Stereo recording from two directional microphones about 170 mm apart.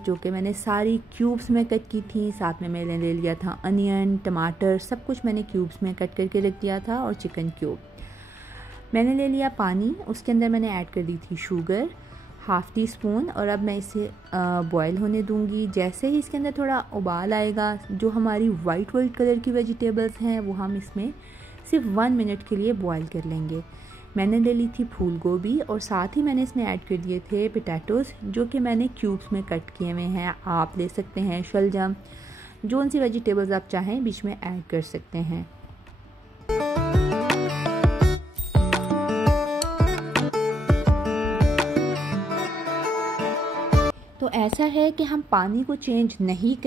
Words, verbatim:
जो कि मैंने सारी क्यूब्स में कट की थी। साथ में मैंने ले लिया था अनियन, टमाटर, सब कुछ मैंने क्यूब्स में कट करके रख दिया था और चिकन क्यूब। मैंने ले लिया पानी, उसके अंदर मैंने ऐड कर दी थी शुगर हाफ़ टी स्पून और अब मैं इसे बॉयल होने दूंगी। जैसे ही इसके अंदर थोड़ा उबाल आएगा, जो हमारी वाइट वाइट कलर की वेजिटेबल्स हैं वो हम इसमें सिर्फ वन मिनट के लिए बॉयल कर लेंगे। मैंने ले ली थी फूल गोभी और साथ ही मैंने इसमें ऐड कर दिए थे पोटैटोज़, जो कि मैंने क्यूब्स में कट किए हुए हैं। आप ले सकते हैं शलजम, जो सी वेजिटेबल्स आप चाहें बीच में ऐड कर सकते हैं। तो ऐसा है कि हम पानी को चेंज नहीं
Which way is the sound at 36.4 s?
Centre (ahead or behind).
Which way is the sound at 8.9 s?
15° right (ahead or behind).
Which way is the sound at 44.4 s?
30° right (ahead or behind).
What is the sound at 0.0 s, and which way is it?
Speech, 20° right (ahead or behind).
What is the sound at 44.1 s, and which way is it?
Music, 45° right (ahead or behind).